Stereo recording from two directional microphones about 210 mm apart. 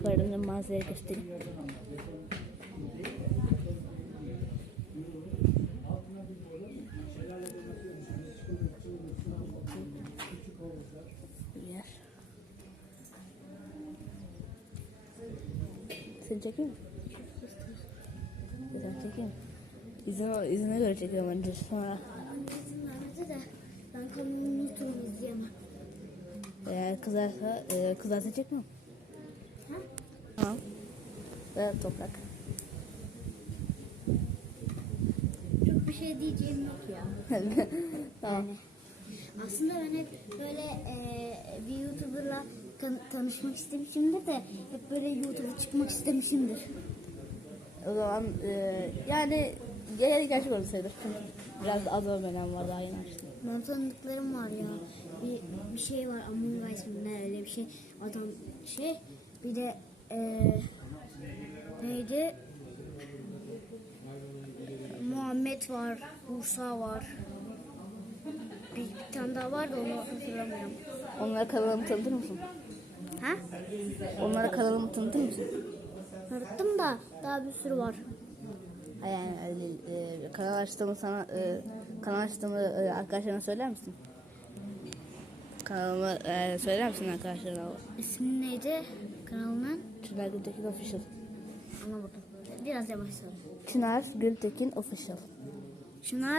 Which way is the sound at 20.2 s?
40° left (ahead or behind).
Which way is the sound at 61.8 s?
10° left (ahead or behind).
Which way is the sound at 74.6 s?
20° right (ahead or behind).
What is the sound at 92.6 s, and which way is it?
Speech, centre (ahead or behind).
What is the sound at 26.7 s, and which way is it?
Speech, 40° left (ahead or behind).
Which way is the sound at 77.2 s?
5° right (ahead or behind).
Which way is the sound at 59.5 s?
15° left (ahead or behind).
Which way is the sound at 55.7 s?
35° left (ahead or behind).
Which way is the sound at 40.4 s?
20° left (ahead or behind).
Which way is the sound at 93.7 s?
15° left (ahead or behind).